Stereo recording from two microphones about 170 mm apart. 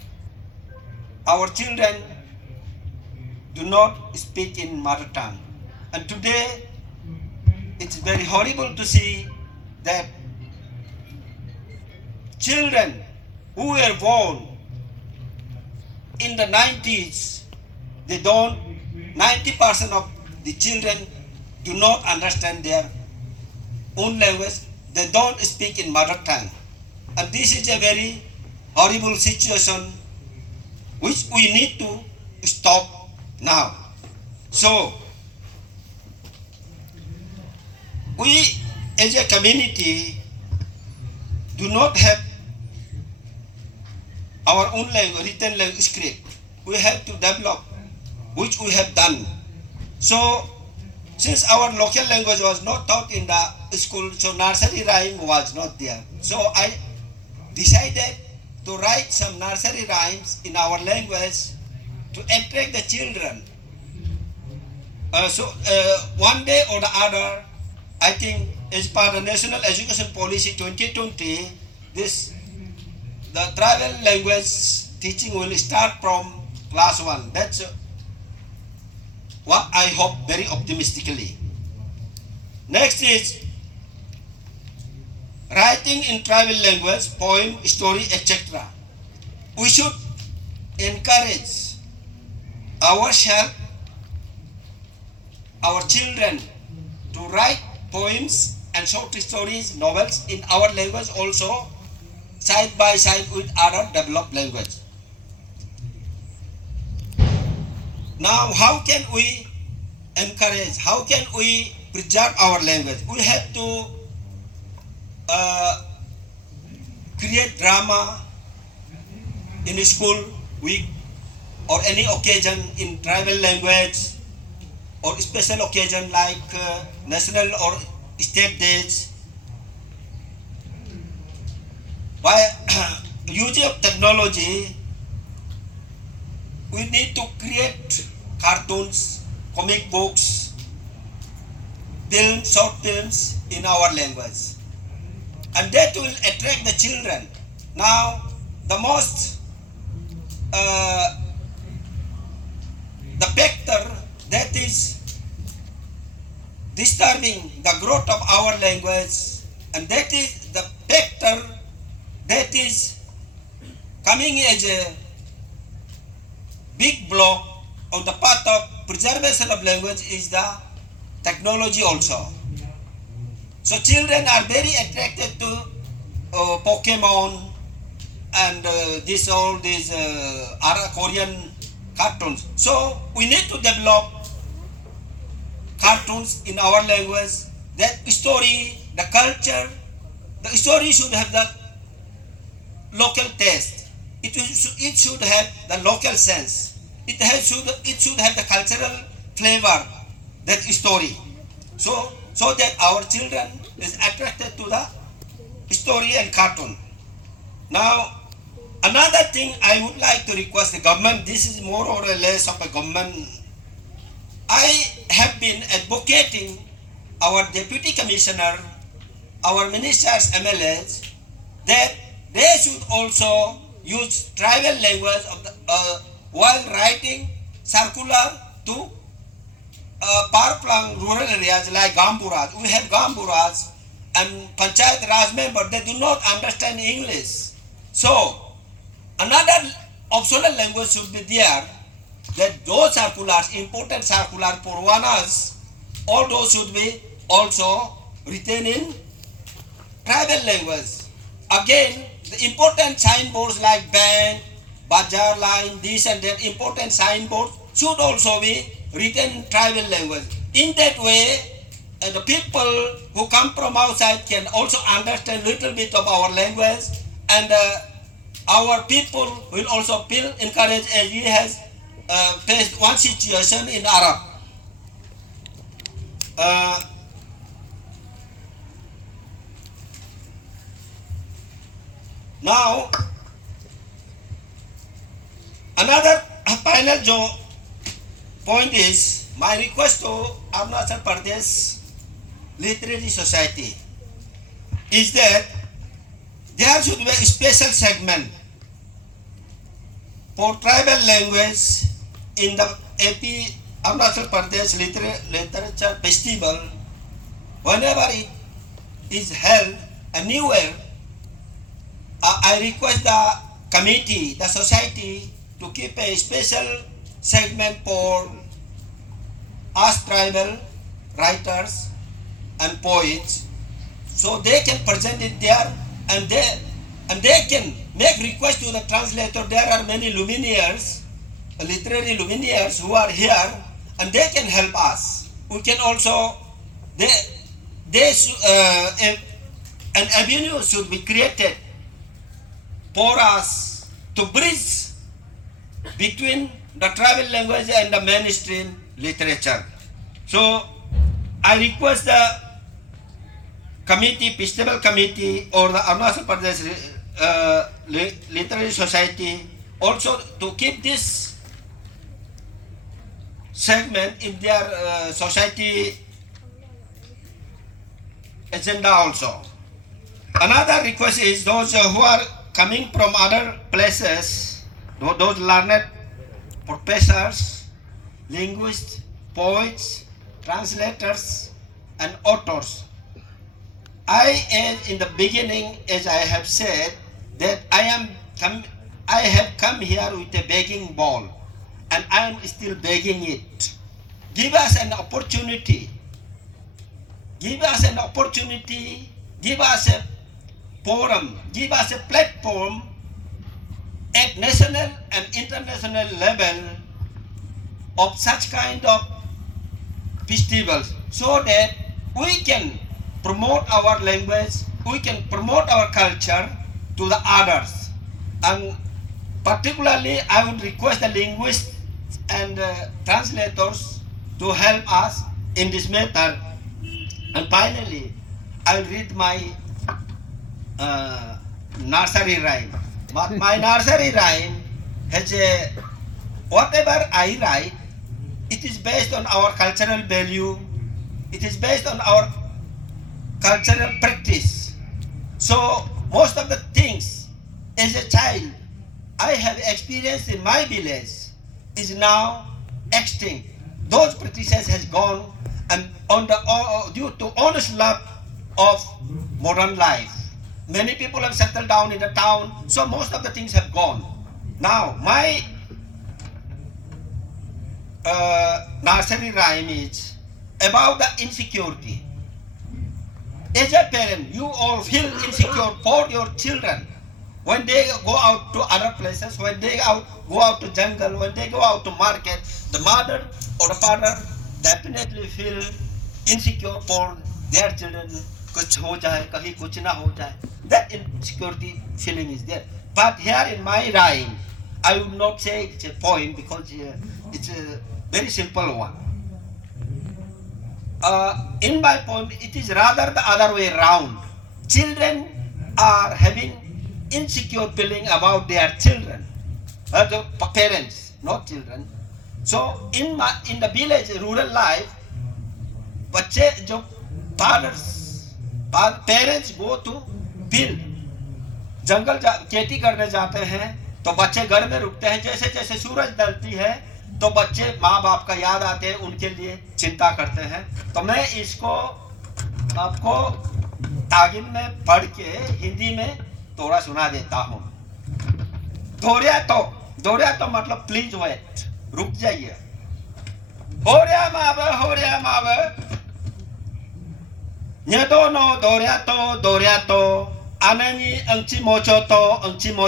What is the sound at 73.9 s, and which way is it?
Speech, 90° left.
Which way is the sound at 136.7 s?
70° left (ahead or behind).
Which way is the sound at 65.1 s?
90° left.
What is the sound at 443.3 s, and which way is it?
Speech, 60° left (ahead or behind).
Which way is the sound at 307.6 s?
65° left (ahead or behind).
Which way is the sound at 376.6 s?
55° left (ahead or behind).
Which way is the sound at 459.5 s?
60° left (ahead or behind).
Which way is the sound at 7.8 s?
90° left.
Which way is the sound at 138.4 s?
75° left (ahead or behind).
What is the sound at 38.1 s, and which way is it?
Speech, 80° left.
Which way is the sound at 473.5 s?
60° left (ahead or behind).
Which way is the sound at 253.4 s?
65° left (ahead or behind).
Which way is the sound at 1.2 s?
90° left.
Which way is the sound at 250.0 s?
65° left (ahead or behind).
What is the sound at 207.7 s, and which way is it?
A man's voice, 65° left (ahead or behind).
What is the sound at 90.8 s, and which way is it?
Speech, 80° left.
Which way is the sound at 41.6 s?
80° left.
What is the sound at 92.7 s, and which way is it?
A man's voice, 75° left (ahead or behind).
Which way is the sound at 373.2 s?
50° left (ahead or behind).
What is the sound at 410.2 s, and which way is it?
A woman's voice, 65° left (ahead or behind).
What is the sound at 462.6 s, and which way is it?
A man's voice, 55° left (ahead or behind).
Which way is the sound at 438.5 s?
60° left (ahead or behind).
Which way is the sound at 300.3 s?
65° left (ahead or behind).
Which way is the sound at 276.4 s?
60° left (ahead or behind).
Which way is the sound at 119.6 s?
70° left (ahead or behind).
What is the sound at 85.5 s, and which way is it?
Speech, 80° left.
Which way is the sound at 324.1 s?
65° left (ahead or behind).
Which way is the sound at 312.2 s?
65° left (ahead or behind).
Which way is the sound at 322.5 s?
65° left (ahead or behind).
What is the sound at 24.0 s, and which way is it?
Speech, 75° left (ahead or behind).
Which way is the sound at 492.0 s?
60° left (ahead or behind).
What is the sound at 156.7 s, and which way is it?
A man's voice, 70° left (ahead or behind).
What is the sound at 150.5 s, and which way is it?
Speech, 70° left (ahead or behind).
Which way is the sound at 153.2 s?
70° left (ahead or behind).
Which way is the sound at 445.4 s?
60° left (ahead or behind).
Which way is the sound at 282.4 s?
65° left (ahead or behind).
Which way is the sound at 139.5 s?
70° left (ahead or behind).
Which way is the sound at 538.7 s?
65° left (ahead or behind).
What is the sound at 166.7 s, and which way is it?
A man's voice, 65° left (ahead or behind).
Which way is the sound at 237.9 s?
65° left (ahead or behind).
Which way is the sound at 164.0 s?
65° left (ahead or behind).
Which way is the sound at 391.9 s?
60° left (ahead or behind).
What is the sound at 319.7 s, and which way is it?
A man's voice, 65° left (ahead or behind).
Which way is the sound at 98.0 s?
90° left.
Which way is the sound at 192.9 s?
65° left (ahead or behind).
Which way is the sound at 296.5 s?
65° left (ahead or behind).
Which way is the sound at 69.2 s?
90° left.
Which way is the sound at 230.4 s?
65° left (ahead or behind).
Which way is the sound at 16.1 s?
90° left.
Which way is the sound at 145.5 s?
75° left (ahead or behind).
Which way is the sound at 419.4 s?
60° left (ahead or behind).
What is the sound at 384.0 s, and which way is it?
A woman's voice, 60° left (ahead or behind).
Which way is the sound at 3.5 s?
90° left.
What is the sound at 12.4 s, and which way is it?
A man's voice, 90° left.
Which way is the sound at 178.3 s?
65° left (ahead or behind).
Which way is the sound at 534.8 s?
65° left (ahead or behind).